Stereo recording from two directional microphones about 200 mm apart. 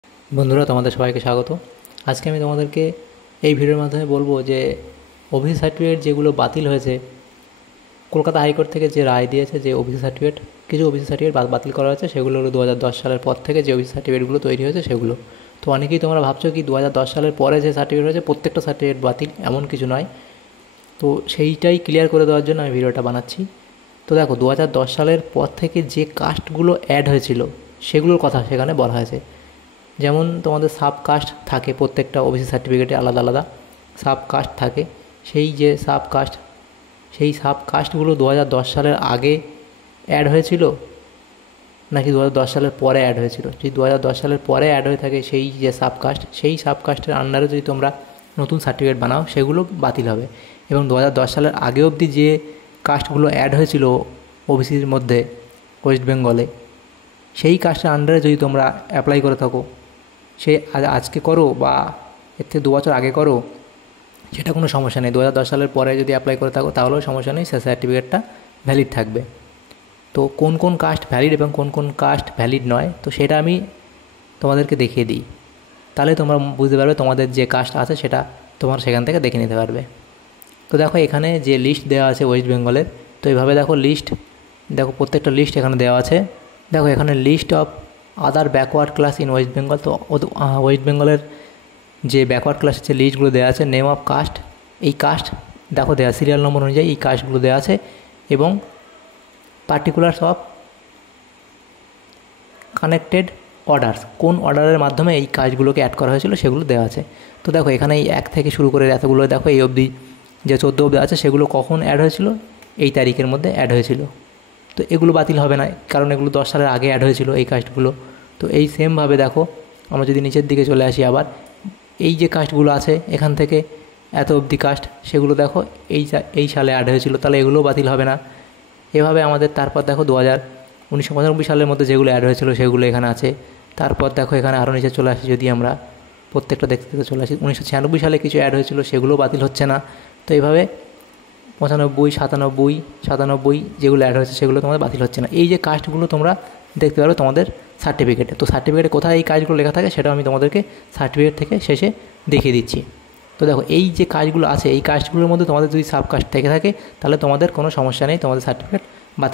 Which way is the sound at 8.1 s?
40° left (ahead or behind).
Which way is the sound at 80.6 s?
50° left (ahead or behind).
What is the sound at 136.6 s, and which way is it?
Speech, 50° left (ahead or behind).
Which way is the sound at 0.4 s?
45° left (ahead or behind).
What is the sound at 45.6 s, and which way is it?
Speech, 45° left (ahead or behind).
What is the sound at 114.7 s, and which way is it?
A man's voice, 50° left (ahead or behind).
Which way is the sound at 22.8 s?
40° left (ahead or behind).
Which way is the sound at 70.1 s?
45° left (ahead or behind).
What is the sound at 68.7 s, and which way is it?
A man's voice, 50° left (ahead or behind).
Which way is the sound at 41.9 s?
45° left (ahead or behind).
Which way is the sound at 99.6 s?
45° left (ahead or behind).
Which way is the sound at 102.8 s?
50° left (ahead or behind).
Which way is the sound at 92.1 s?
50° left (ahead or behind).